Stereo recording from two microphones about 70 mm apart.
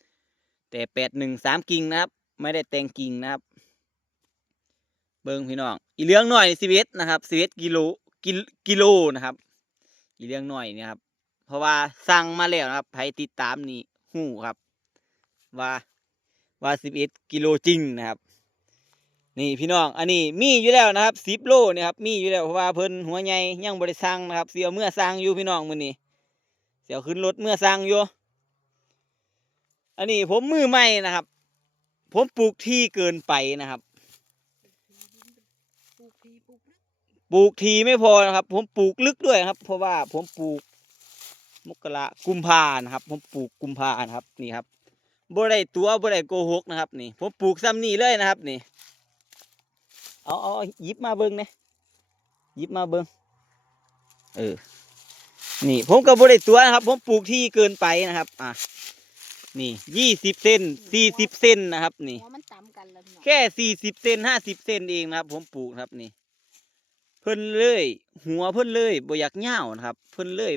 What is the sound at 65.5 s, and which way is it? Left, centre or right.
Speech, centre.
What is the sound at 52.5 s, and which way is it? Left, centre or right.
Speech, left.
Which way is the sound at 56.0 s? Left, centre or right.
Right.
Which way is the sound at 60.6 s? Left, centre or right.
Centre.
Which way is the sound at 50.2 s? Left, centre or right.
Left.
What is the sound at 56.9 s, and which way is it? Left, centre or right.
Speech, centre.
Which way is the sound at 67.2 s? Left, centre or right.
Right.